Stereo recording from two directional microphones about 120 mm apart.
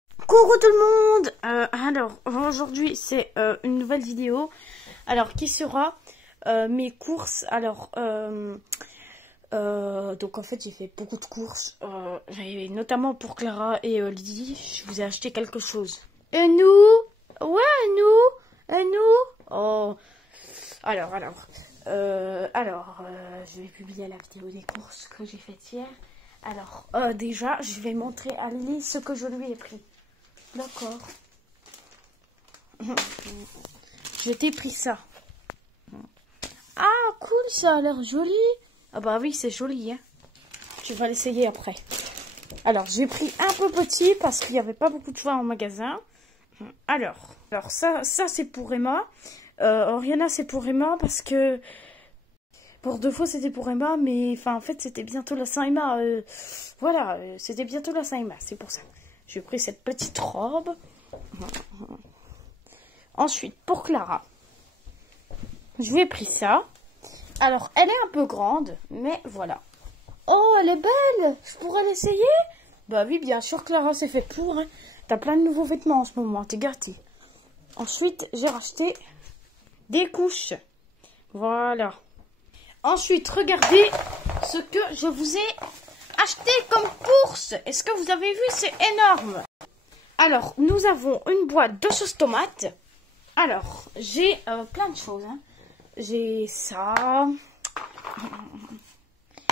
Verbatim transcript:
Coucou tout le monde. euh, Alors aujourd'hui c'est euh, une nouvelle vidéo. Alors qui sera euh, mes courses. Alors euh, euh, donc en fait j'ai fait beaucoup de courses, euh, notamment pour Clara et euh, Lydie. Je vous ai acheté quelque chose. Et nous, ouais nous, et nous. Oh. Alors alors euh, alors euh, je vais publier la vidéo des courses que j'ai faites hier. Alors euh, déjà je vais montrer à Lily ce que je lui ai pris. D'accord. Je t'ai pris ça. Ah, cool, ça a l'air joli. Ah bah oui, c'est joli, hein. Tu vas l'essayer après. Alors, j'ai pris un peu petit parce qu'il n'y avait pas beaucoup de choix en magasin. Alors, alors ça, ça c'est pour Emma. Euh, Oriana, c'est pour Emma parce que... Pour deux fois, c'était pour Emma, mais enfin, en fait, c'était bientôt la Saint-Emma. Euh, voilà, euh, c'était bientôt la Saint-Emma, c'est pour ça. J'ai pris cette petite robe. Ensuite, pour Clara, je lui ai pris ça. Alors, elle est un peu grande, mais voilà. Oh, elle est belle. Je pourrais l'essayer? Bah oui, bien sûr, Clara, c'est fait pour. Hein. T'as plein de nouveaux vêtements en ce moment, t'es gâtée. Ensuite, j'ai racheté des couches. Voilà. Ensuite, regardez ce que je vous ai acheté comme course. Est-ce que vous avez vu? C'est énorme. Alors, nous avons une boîte de sauce tomate. Alors, j'ai euh, plein de choses. Hein. J'ai ça.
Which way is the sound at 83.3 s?
15° left (ahead or behind).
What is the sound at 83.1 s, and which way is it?
Speech, 25° left (ahead or behind).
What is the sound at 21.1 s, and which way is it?
Speech, 20° right (ahead or behind).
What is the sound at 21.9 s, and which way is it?
Mantra, 15° right (ahead or behind).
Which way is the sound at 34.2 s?
40° right (ahead or behind).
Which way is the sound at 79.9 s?
15° left (ahead or behind).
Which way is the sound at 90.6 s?
20° left (ahead or behind).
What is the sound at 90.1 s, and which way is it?
A woman's voice, 30° left (ahead or behind).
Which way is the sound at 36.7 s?
15° right (ahead or behind).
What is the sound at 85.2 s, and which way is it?
A child's voice, centre (ahead or behind).